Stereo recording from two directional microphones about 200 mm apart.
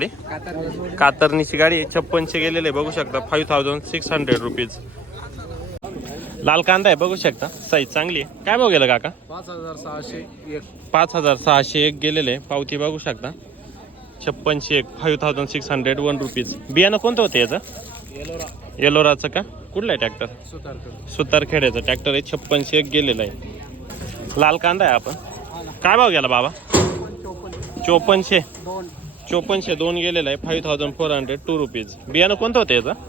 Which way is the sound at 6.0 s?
10° left (ahead or behind).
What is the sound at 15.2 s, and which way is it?
A man's voice, centre (ahead or behind).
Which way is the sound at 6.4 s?
10° left (ahead or behind).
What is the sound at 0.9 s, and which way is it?
Speech, 5° right (ahead or behind).